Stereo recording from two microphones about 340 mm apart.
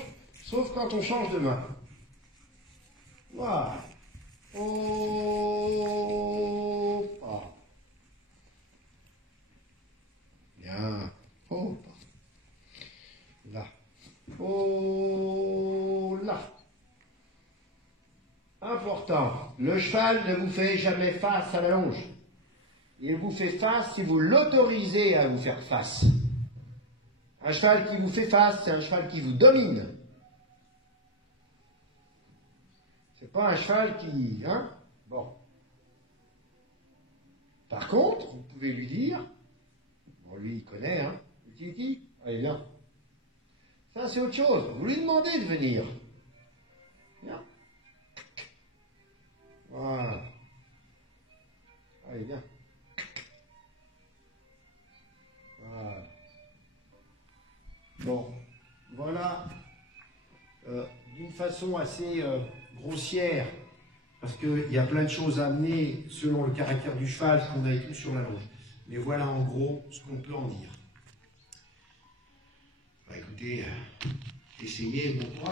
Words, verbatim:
sauf quand on change de main. Voilà. Oh, ah. Bien. Oh, là. Oh, là. Important, le cheval ne vous fait jamais face à la longe. Il vous fait face si vous l'autorisez à vous faire face. Un cheval qui vous fait face, c'est un cheval qui vous domine. C'est pas un cheval qui... Hein? Bon. Par contre, vous pouvez lui dire... Bon, lui, il connaît, hein? Le Titi, allez, viens. Ça, c'est autre chose. Vous lui demandez de venir. Viens. Voilà. Allez, viens. Voilà. Bon, voilà, euh, d'une façon assez euh, grossière, parce qu'il y a plein de choses à amener selon le caractère du cheval qu'on a et tout sur la longe. Mais voilà en gros ce qu'on peut en dire. Bah, écoutez, euh, essayez, bon courage.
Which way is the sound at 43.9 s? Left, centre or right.
Centre.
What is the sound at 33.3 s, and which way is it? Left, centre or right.
Speech, centre.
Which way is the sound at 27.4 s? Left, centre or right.
Centre.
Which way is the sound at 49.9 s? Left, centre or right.
Centre.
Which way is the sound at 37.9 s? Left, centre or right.
Right.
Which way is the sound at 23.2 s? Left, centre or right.
Centre.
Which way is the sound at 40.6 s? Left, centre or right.
Centre.